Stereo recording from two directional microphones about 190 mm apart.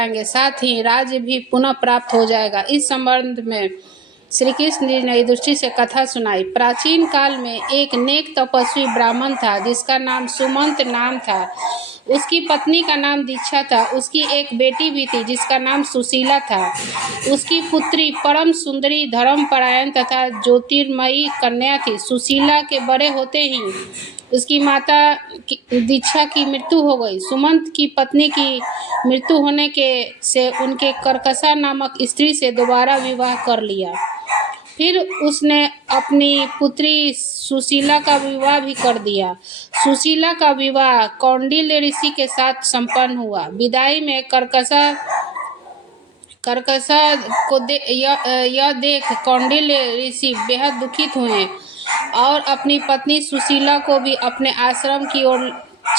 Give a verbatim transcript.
साथ ही राज्य भी पुनः प्राप्त हो जाएगा। इस संबंध में श्री कृष्ण जी ने युधिष्ठिर से कथा सुनाई। प्राचीन काल में एक नेक तपस्वी ब्राह्मण था जिसका नाम सुमंत नाम था। उसकी पत्नी का नाम दीक्षा था। उसकी एक बेटी भी थी जिसका नाम सुशीला था। उसकी पुत्री परम सुंदरी, धर्मपरायण तथा ज्योतिर्मयी कन्या थी। सुशीला के बड़े होते ही उसकी माता दीक्षा की मृत्यु हो गई। सुमंत की पत्नी की मृत्यु होने के से उनके कर्कशा नामक स्त्री से दोबारा विवाह कर लिया। फिर उसने अपनी पुत्री सुशीला का विवाह भी कर दिया। सुशीला का विवाह कौंडिल्य ऋषि के साथ संपन्न हुआ। विदाई में कर्कशा कर्कशा को दे, यह, यह देख कौंडिल्य ऋषि बेहद दुखित हुए और अपनी पत्नी सुशीला को भी अपने आश्रम की ओर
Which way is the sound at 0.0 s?
25° right (ahead or behind).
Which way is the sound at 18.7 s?
30° right (ahead or behind).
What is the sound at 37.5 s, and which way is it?
A woman's voice, 30° right (ahead or behind).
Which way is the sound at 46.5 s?
30° right (ahead or behind).